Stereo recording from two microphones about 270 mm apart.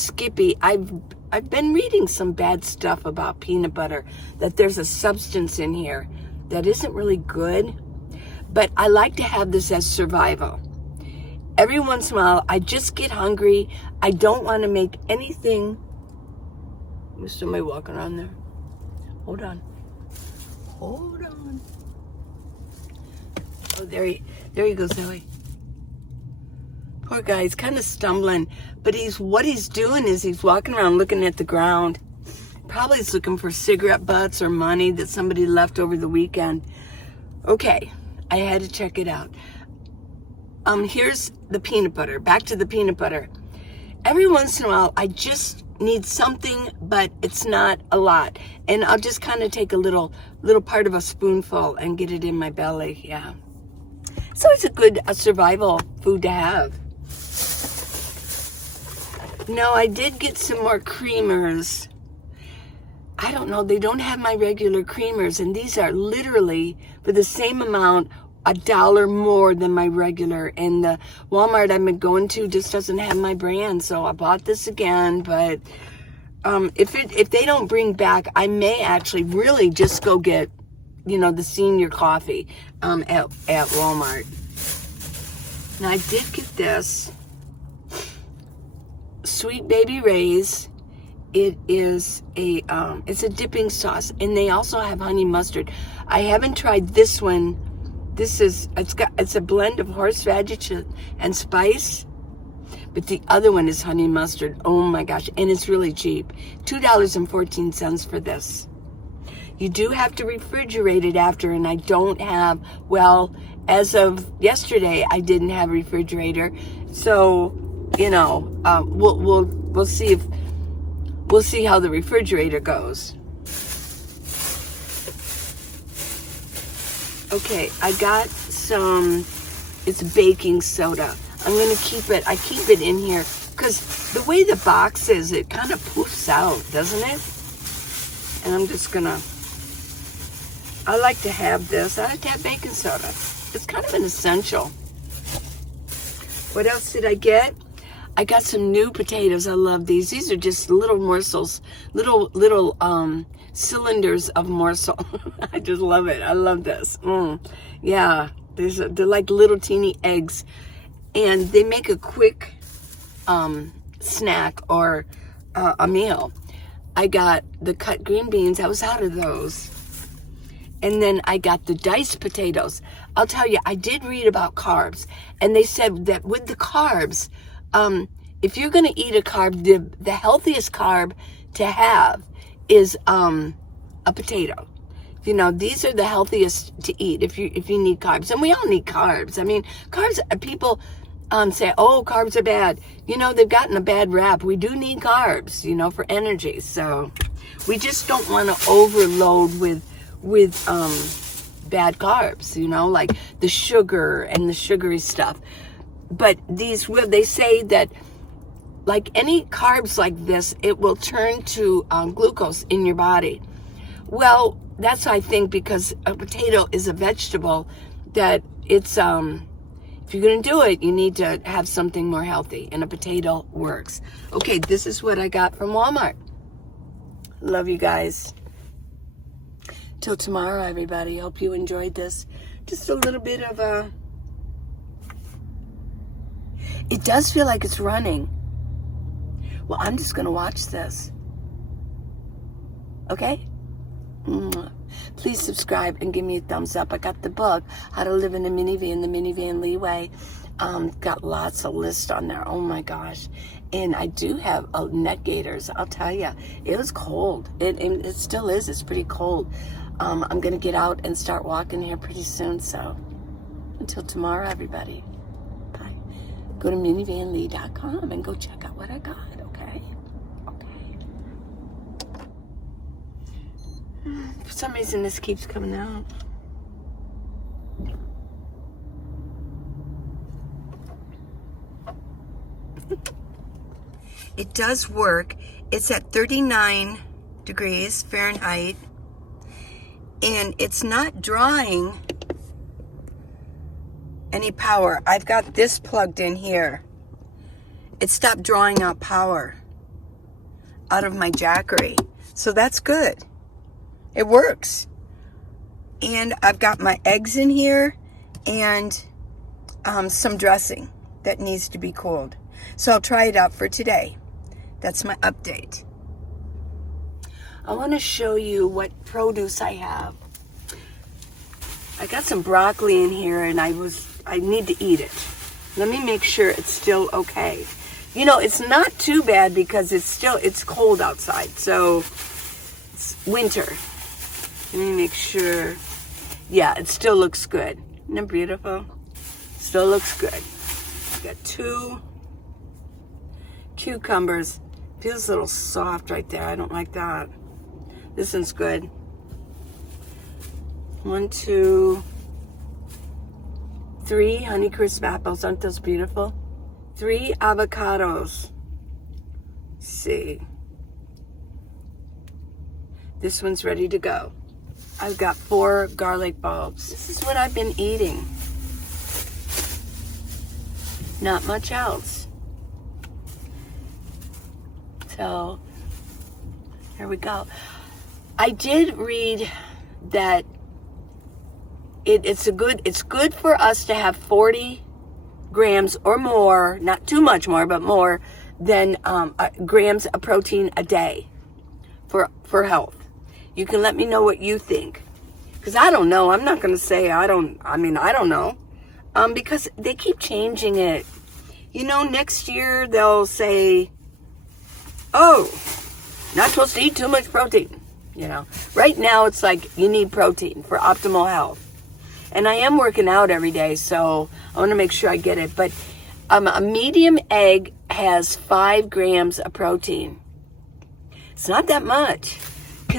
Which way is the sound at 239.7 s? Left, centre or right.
Centre.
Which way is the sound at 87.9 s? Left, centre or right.
Centre.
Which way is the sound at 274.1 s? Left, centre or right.
Centre.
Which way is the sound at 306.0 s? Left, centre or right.
Centre.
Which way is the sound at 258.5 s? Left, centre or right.
Centre.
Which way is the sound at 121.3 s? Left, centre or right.
Centre.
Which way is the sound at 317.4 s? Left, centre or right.
Centre.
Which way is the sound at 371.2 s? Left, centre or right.
Centre.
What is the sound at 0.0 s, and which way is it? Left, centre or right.
A woman's voice, centre.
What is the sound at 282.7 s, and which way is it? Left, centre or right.
Vehicle, centre.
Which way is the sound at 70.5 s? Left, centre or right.
Centre.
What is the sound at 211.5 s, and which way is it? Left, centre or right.
A woman's voice, centre.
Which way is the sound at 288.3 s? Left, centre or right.
Centre.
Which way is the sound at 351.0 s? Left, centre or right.
Centre.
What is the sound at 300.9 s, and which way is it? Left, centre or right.
Speech, centre.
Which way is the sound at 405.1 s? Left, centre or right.
Centre.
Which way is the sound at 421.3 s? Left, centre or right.
Centre.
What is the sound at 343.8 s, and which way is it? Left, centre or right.
Speech, centre.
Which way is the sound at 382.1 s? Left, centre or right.
Centre.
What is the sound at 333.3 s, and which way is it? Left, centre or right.
Speech, centre.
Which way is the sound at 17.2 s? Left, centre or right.
Centre.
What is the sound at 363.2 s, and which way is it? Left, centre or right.
Speech, centre.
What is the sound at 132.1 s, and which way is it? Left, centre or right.
Speech, centre.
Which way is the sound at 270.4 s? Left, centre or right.
Centre.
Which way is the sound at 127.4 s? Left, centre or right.
Centre.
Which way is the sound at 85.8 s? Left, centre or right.
Centre.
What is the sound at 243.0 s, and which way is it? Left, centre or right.
A woman's voice, centre.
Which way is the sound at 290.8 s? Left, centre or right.
Centre.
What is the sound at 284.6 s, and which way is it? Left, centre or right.
Speech, centre.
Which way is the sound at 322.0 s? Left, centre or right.
Centre.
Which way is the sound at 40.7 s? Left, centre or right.
Centre.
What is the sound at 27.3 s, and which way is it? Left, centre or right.
A woman's voice, centre.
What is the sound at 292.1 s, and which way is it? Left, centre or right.
Power windows, centre.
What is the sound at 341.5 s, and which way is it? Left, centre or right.
Speech, centre.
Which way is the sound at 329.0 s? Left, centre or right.
Centre.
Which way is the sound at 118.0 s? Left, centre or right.
Centre.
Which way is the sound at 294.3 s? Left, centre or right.
Centre.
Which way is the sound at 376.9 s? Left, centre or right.
Centre.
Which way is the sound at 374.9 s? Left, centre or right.
Centre.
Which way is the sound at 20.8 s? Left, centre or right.
Centre.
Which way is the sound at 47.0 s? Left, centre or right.
Centre.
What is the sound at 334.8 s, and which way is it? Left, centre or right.
Speech, centre.